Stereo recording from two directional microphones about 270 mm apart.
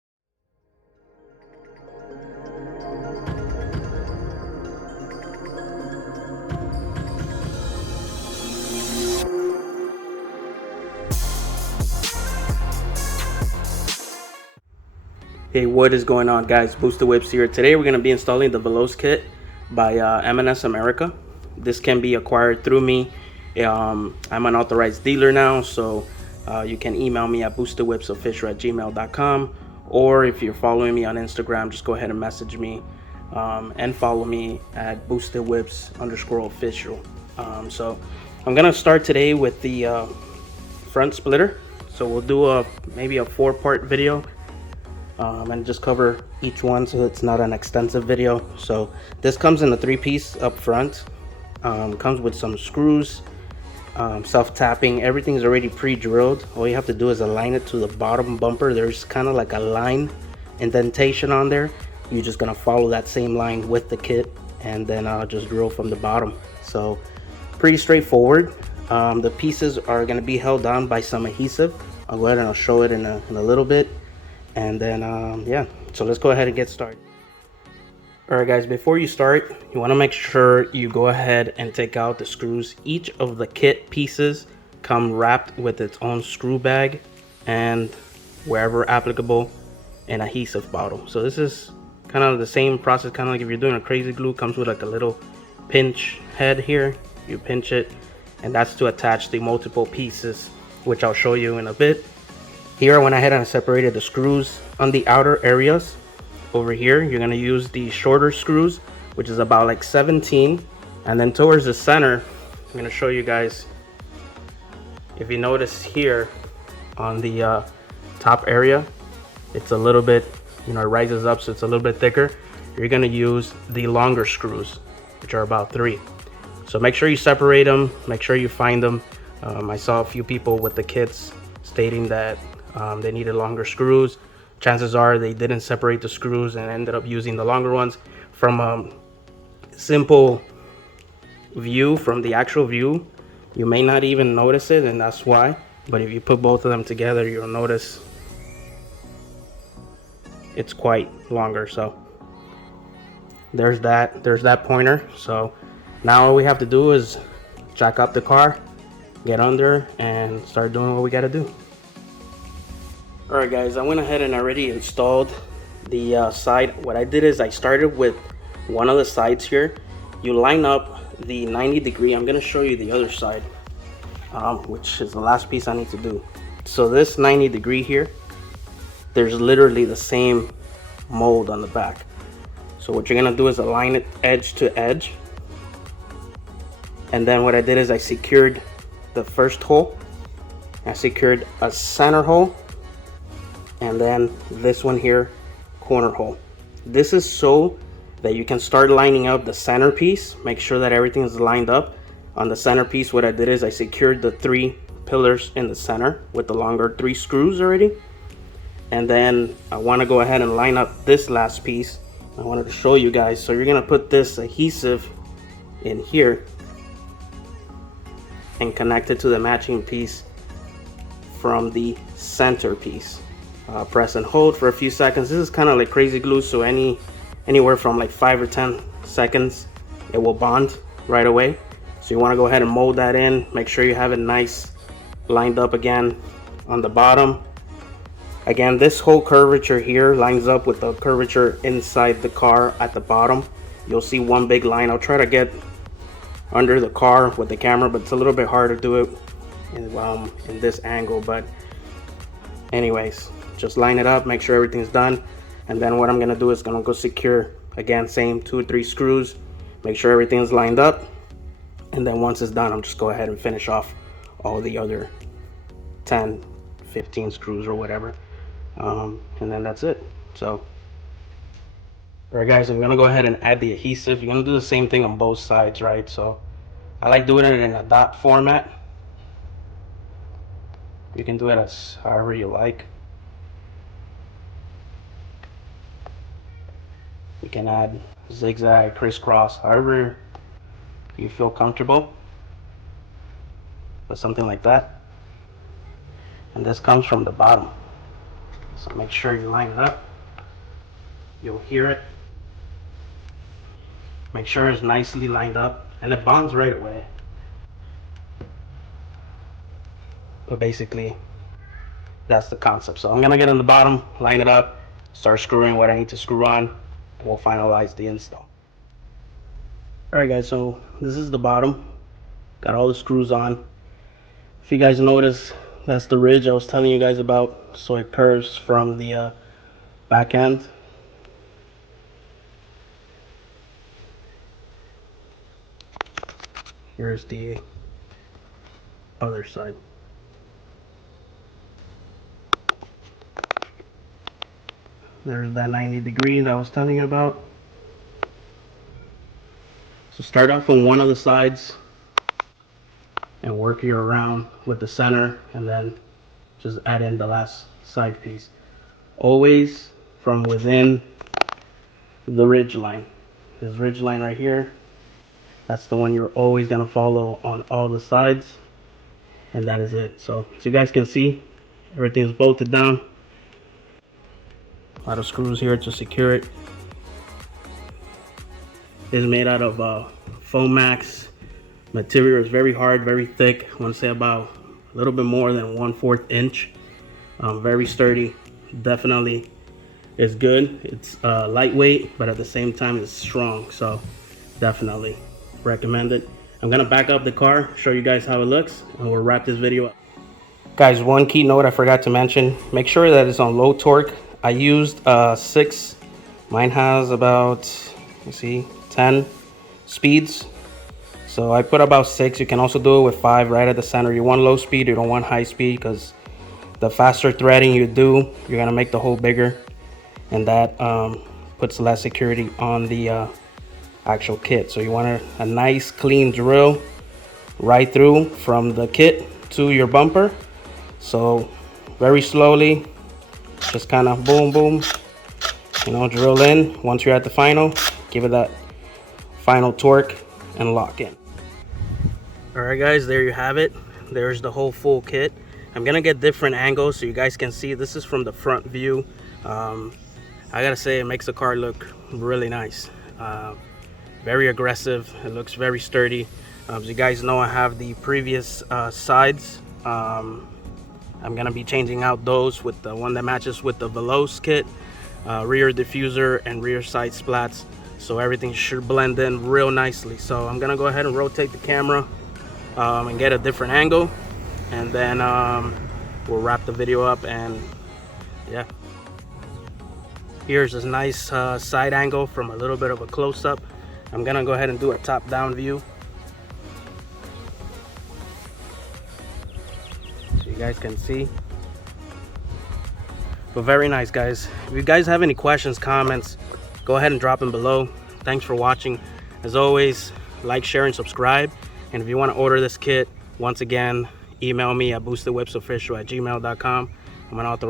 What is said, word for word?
Hey, what is going on, guys? Booster Whips here. Today we're going to be installing the Veloz kit by uh, M and S America. This can be acquired through me. Um, I'm an authorized dealer now, so uh, you can email me at booster whips official at gmail dot com, or if you're following me on Instagram, just go ahead and message me um, and follow me at booster whips underscore official. Um, so I'm going to start today with the uh, front splitter. So we'll do a maybe a four-part video. Um, and just cover each one so it's not an extensive video. So this comes in a three-piece up front. Um, comes with some screws, um, self-tapping. Everything's already pre-drilled. All you have to do is align it to the bottom bumper. There's kind of like a line indentation on there. You're just gonna follow that same line with the kit and then uh, just drill from the bottom. So pretty straightforward. Um, the pieces are gonna be held down by some adhesive. I'll go ahead and I'll show it in a, in a little bit. And then um yeah, so let's go ahead and get started. All right, guys, before you start, you want to make sure you go ahead and take out the screws. Each of the kit pieces come wrapped with its own screw bag and, wherever applicable, an adhesive bottle. So this is kind of the same process, kind of like if you're doing a crazy glue. Comes with like a little pinch head here. You pinch it, and that's to attach the multiple pieces, which I'll show you in a bit. Here I went ahead and separated the screws on the outer areas. Over here you're going to use the shorter screws, which is about like seventeen, and then towards the center I'm going to show you guys. If you notice here on the uh, top area, it's a little bit, you know, it rises up, so it's a little bit thicker. You're going to use the longer screws, which are about three. So make sure you separate them, make sure you find them. um, I saw a few people with the kits stating that Um, they needed longer screws. Chances are they didn't separate the screws and ended up using the longer ones. From a simple view, from the actual view, you may not even notice it, and that's why. But if you put both of them together, you'll notice it's quite longer. So there's that there's that pointer. So now all we have to do is jack up the car, get under, and start doing what we got to do. Alright, guys, I went ahead and already installed the uh, side. What I did is I started with one of the sides here. You line up the ninety degree. I'm going to show you the other side, um, which is the last piece I need to do. So this ninety degree here, there's literally the same mold on the back. So what you're going to do is align it edge to edge. And then what I did is I secured the first hole. I secured a center hole. And then this one here, corner hole. This is so that you can start lining up the center piece. Make sure that everything is lined up. On the center piece, what I did is I secured the three pillars in the center with the longer three screws already. And then I want to go ahead and line up this last piece. I wanted to show you guys. So you're going to put this adhesive in here and connect it to the matching piece from the center piece. Uh, press and hold for a few seconds. This is kind of like crazy glue, so any anywhere from like five or ten seconds it will bond right away. So you want to go ahead and mold that in. Make sure you have it nice lined up again on the bottom. Again, this whole curvature here lines up with the curvature inside the car at the bottom. You'll see one big line. I'll try to get under the car with the camera, but it's a little bit hard to do it in, um, in this angle. But anyways, just line it up, make sure everything's done, and then what I'm gonna do is gonna go secure again, same two or three screws, make sure everything's lined up, and then once it's done, I'm just go ahead and finish off all the other ten, fifteen screws or whatever, um, and then that's it. So Alright guys, I'm gonna go ahead and add the adhesive. You're gonna do the same thing on both sides, right? So I like doing it in a dot format. You can do it as however you like. You can add zigzag, crisscross, however you feel comfortable with something like that. And this comes from the bottom, so make sure you line it up. You'll hear it. Make sure it's nicely lined up, and it bonds right away. But basically that's the concept. So I'm gonna get on the bottom, line it up, start screwing what I need to screw on, and we'll finalize the install. Alright guys, so this is the bottom. Got all the screws on. If you guys notice, that's the ridge I was telling you guys about. So it curves from the uh, back end. Here's the other side. There's that ninety degrees I was telling you about. So start off on one of the sides and work you around with the center, and then just add in the last side piece. Always from within the ridge line. This ridge line right here, that's the one you're always gonna follow on all the sides, and that is it. So as you guys can see, everything's bolted down. A lot of screws here to secure it. It's made out of uh, Fomax material. Is very hard, very thick. I want to say about a little bit more than one fourth inch. Um, very sturdy. Definitely is good. It's uh, lightweight, but at the same time it's strong. So definitely recommend it. I'm gonna back up the car, show you guys how it looks, and we'll wrap this video up. Guys, one key note I forgot to mention: make sure that it's on low torque. I used uh, six. Mine has about, let's see, ten speeds. So I put about six. You can also do it with five right at the center. You want low speed, you don't want high speed, because the faster threading you do, you're gonna make the hole bigger, and that um, puts less security on the uh, actual kit. So you want a, a nice clean drill right through from the kit to your bumper. So very slowly, just kind of boom, boom, you know, drill in. Once you're at the final, give it that final torque and lock in. All right guys, there you have it. There's the whole full kit. I'm gonna get different angles so you guys can see. This is from the front view. um, I gotta say, it makes the car look really nice. Uh, very aggressive. It looks very sturdy. Um, as you guys know, I have the previous uh, sides. um, I'm gonna be changing out those with the one that matches with the Veloce kit, uh, rear diffuser and rear side splats, so everything should blend in real nicely. So I'm gonna go ahead and rotate the camera um, and get a different angle, and then um, we'll wrap the video up. And yeah, here's this nice uh, side angle from a little bit of a close-up. I'm gonna go ahead and do a top-down view so you guys can see. But very nice, guys. If you guys have any questions, comments, go ahead and drop them below. Thanks for watching. As always, like, share, and subscribe. And if you want to order this kit, once again, email me at boosted whips official at gmail dot com. I'm an author.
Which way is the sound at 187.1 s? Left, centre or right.
Centre.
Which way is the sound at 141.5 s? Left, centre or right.
Centre.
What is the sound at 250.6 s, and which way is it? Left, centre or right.
Speech, centre.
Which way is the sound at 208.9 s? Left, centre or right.
Centre.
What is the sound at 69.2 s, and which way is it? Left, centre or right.
Speech, centre.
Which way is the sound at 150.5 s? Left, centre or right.
Centre.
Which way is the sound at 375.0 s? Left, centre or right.
Centre.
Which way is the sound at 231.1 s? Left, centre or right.
Centre.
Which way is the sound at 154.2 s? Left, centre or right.
Centre.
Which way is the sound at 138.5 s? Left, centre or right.
Centre.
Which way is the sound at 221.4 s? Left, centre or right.
Centre.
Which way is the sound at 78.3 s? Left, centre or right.
Centre.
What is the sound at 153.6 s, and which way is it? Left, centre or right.
A man's voice, centre.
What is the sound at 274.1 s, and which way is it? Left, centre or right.
Speech, right.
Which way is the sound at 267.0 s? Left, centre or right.
Centre.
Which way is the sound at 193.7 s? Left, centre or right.
Centre.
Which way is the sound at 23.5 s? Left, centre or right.
Centre.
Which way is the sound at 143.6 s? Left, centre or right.
Centre.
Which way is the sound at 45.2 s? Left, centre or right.
Centre.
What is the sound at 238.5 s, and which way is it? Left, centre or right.
Speech, centre.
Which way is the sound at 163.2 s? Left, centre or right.
Centre.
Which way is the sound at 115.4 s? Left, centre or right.
Centre.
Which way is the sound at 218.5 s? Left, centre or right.
Centre.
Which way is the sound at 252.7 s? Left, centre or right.
Centre.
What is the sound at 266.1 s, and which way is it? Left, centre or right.
Speech, centre.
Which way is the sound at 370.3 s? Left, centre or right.
Centre.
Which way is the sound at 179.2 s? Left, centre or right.
Centre.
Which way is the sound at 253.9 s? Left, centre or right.
Centre.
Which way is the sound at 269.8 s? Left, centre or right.
Centre.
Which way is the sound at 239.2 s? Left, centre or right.
Centre.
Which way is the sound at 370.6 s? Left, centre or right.
Centre.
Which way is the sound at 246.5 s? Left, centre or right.
Centre.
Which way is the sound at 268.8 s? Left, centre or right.
Centre.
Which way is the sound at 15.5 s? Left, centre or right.
Centre.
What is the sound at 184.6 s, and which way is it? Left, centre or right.
Speech, centre.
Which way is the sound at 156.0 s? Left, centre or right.
Centre.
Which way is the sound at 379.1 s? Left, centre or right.
Centre.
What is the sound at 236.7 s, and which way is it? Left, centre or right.
A man's voice, centre.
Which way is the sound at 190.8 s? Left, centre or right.
Centre.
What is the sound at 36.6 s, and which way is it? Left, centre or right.
Speech, centre.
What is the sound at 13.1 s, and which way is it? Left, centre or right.
Music, centre.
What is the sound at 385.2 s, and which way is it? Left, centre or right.
Speech, centre.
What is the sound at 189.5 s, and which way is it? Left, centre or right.
Speech, centre.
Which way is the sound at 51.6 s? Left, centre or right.
Centre.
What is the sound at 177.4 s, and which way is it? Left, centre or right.
Speech, left.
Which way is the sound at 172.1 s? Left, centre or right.
Left.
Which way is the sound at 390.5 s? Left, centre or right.
Centre.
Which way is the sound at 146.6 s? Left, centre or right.
Centre.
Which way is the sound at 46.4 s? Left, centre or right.
Centre.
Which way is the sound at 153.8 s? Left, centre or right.
Centre.